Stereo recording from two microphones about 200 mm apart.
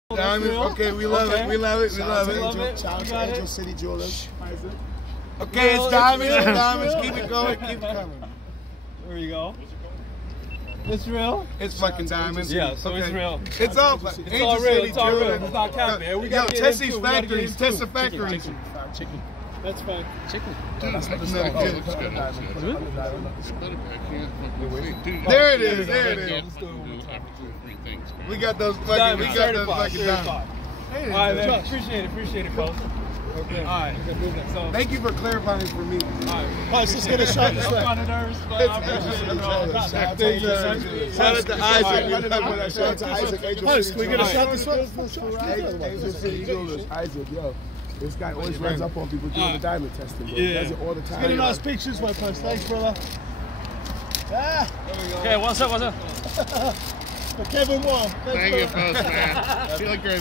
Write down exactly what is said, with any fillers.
Diamonds, okay, we love okay. it, we love it, we love it. Love it. Shout out to Angel City Jewelers. Okay, it's diamonds, it's diamonds. Keep it going, keep it coming. There you go. It's real? It's fucking diamonds. Yeah, so okay. It's real. It's all, it's Angel all real. City it's all real. It's not capping. We got Tessie's factories. Tessie factories. Chicken. Chicken. That's fine. Chicken. Dude, that's that's not good. It's good. There it is. There it is. We got those fucking. We got those fucking diamonds. All right, man. Appreciate it. Appreciate it, folks. Okay. All right. So, thank you for clarifying for me. All right. Let's just get a shot this way. Shout out to Isaac. Shout out to Isaac. Can we get a shot this way? Isaac, yo. This guy always runs up on people doing the diamond testing. Bro. Yeah. He does it all the time. Getting nice pictures, my friends. Thanks, brother. Ah. Okay, what's up? What's up? For Kevin Wong. Thank you, folks, man. I feel like you're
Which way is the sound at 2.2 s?
20° left (ahead or behind).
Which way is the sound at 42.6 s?
10° left (ahead or behind).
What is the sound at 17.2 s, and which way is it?
Speech, 25° left (ahead or behind).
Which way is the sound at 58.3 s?
45° left (ahead or behind).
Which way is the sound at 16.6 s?
5° left (ahead or behind).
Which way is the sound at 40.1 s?
20° right (ahead or behind).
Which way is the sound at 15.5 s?
15° right (ahead or behind).